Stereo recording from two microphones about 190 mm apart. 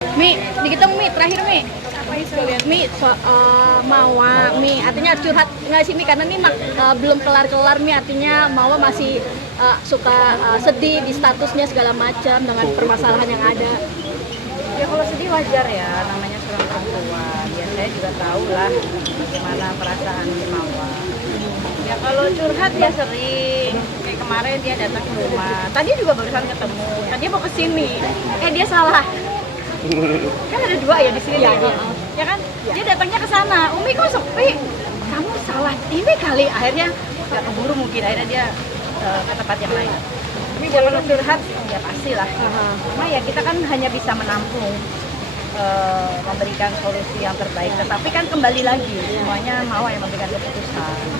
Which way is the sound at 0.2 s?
60° right (ahead or behind).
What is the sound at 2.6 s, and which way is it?
Speech, 60° right (ahead or behind).